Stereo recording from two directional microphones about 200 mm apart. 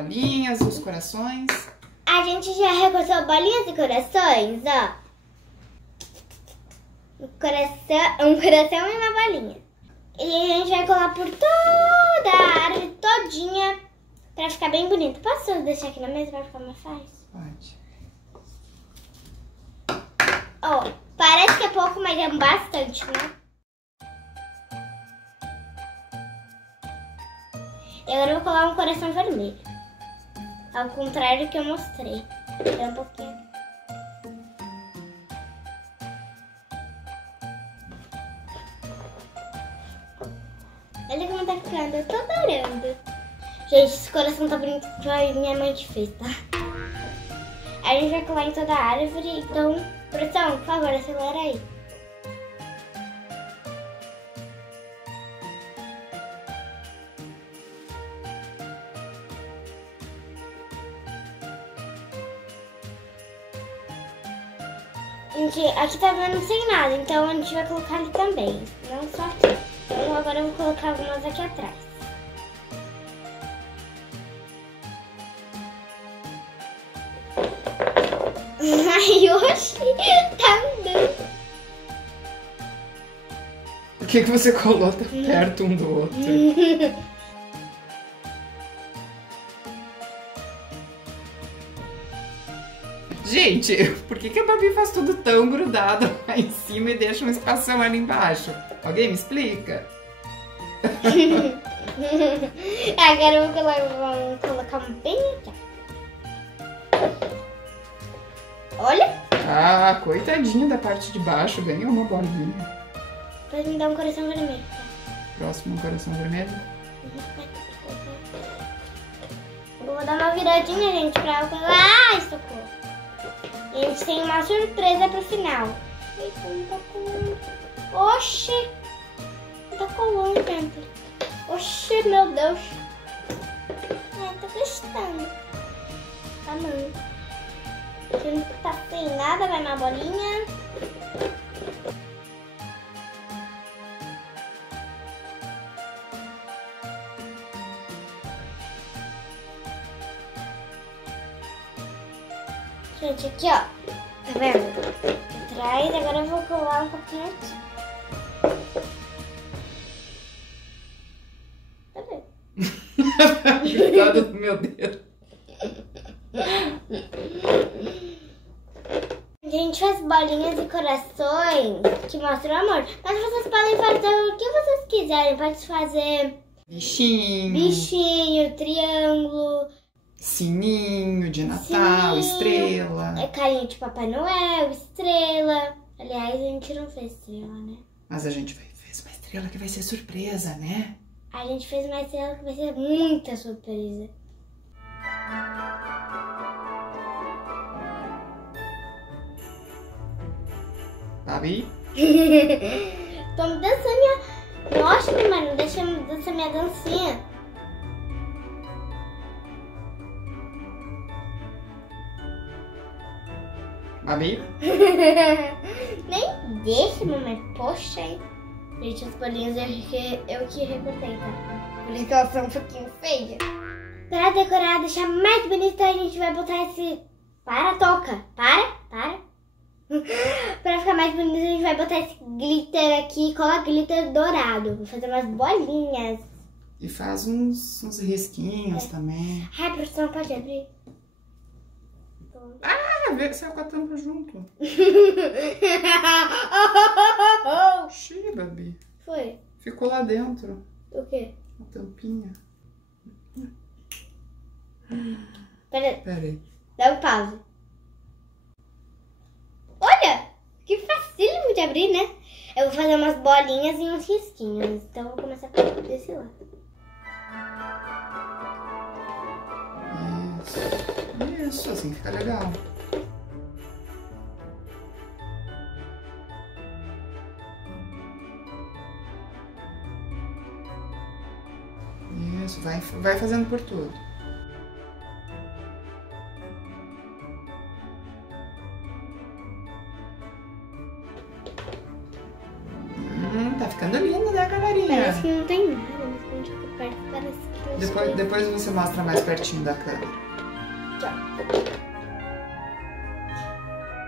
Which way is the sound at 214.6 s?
10° right (ahead or behind).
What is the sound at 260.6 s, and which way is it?
A child's voice, 5° right (ahead or behind).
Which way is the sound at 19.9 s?
5° right (ahead or behind).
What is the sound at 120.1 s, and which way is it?
A child's voice, 5° right (ahead or behind).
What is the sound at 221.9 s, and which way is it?
A child's voice, 5° right (ahead or behind).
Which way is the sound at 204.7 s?
5° left (ahead or behind).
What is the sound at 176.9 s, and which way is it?
A child's voice, 50° right (ahead or behind).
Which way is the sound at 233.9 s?
5° right (ahead or behind).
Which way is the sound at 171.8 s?
5° right (ahead or behind).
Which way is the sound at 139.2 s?
Centre (ahead or behind).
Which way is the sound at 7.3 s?
5° right (ahead or behind).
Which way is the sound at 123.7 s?
Centre (ahead or behind).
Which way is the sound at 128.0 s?
5° right (ahead or behind).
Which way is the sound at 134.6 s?
Centre (ahead or behind).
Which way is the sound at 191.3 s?
5° right (ahead or behind).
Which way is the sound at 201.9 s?
10° right (ahead or behind).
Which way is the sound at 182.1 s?
Centre (ahead or behind).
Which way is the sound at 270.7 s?
10° left (ahead or behind).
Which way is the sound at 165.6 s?
Centre (ahead or behind).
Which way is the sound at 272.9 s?
10° left (ahead or behind).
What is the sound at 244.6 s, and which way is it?
Laughter, 5° right (ahead or behind).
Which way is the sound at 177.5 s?
Centre (ahead or behind).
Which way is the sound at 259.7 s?
5° right (ahead or behind).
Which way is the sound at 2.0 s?
Centre (ahead or behind).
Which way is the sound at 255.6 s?
5° right (ahead or behind).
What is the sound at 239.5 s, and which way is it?
Laughter, 5° right (ahead or behind).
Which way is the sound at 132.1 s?
Centre (ahead or behind).